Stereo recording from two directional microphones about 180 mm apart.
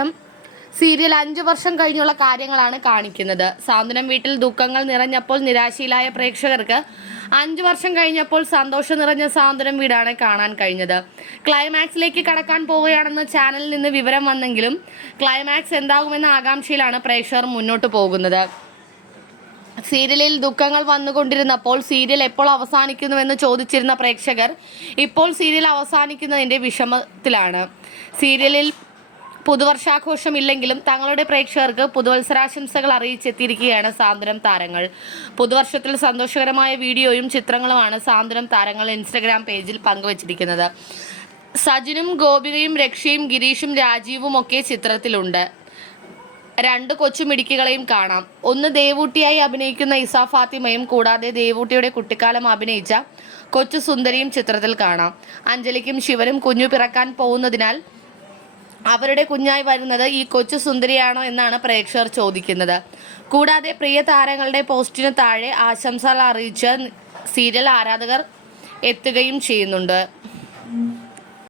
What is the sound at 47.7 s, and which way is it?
A woman's voice, 35° right (ahead or behind).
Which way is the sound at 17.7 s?
25° right (ahead or behind).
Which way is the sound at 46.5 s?
35° right (ahead or behind).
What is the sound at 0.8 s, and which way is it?
A woman's voice, 20° right (ahead or behind).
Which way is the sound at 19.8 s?
25° right (ahead or behind).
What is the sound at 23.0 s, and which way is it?
A woman's voice, 45° right (ahead or behind).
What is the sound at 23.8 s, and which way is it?
A woman's voice, 40° right (ahead or behind).